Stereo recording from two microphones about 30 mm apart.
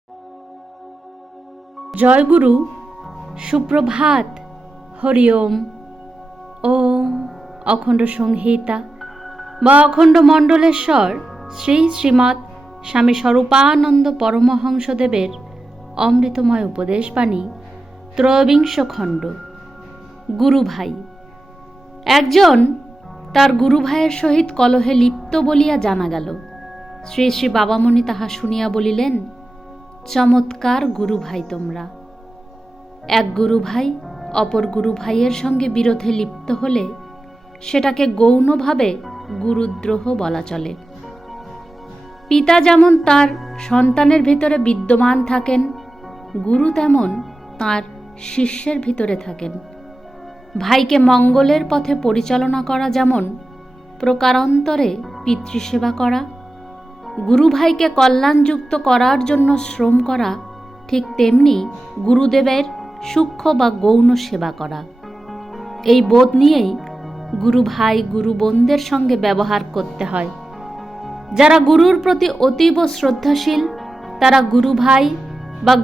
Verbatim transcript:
জয়গুরু, সুপ্রভাত, হরি ওম। ওম অখণ্ড সংহিতা বা অখণ্ড মণ্ডলেশ্বর শ্রী শ্রীমৎ স্বামী স্বরূপানন্দ পরমহংসদেবের অমৃতময় উপদেশবাণী ত্রয়োবিংশ খণ্ড। গুরু ভাই। একজন তার গুরু ভাইয়ের সহিত কলহে লিপ্ত বলিয়া জানা গেল। শ্রী শ্রী বাবামণি তাহা শুনিয়া বলিলেন, চমৎকার গুরু ভাই তোমরা। এক গুরু ভাই অপর গুরু ভাইয়ের সঙ্গে বিরোধে লিপ্ত হলে সেটাকে গৌণভাবে গুরুদ্রোহ বলা চলে। পিতা যেমন তার সন্তানের ভিতরে বিদ্যমান থাকেন, গুরু তেমন তার শিষ্যের ভিতরে থাকেন। ভাইকে মঙ্গলের পথে পরিচালনা করা যেমন প্রকারান্তরে পিতৃসেবা করা, গুরু ভাইকে কল্যাণযুক্ত করার জন্য শ্রম করা, ঠিক তেমনি গুরুদেবের সূক্ষ্ম বা গৌণ সেবা করা। এই বোধ নিয়েই গুরু ভাই গুরু বোনদের সঙ্গে ব্যবহার করতে হয়। যারা গুরুর প্রতি অতীব শ্রদ্ধাশীল তারা গুরু ভাই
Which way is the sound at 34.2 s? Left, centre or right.
Centre.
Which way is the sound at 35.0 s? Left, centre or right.
Centre.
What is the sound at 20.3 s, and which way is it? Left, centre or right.
Speech, centre.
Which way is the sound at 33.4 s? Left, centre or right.
Left.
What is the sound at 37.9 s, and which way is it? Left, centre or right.
Speech, left.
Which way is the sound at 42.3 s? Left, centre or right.
Centre.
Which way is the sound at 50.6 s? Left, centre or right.
Centre.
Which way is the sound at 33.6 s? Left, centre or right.
Centre.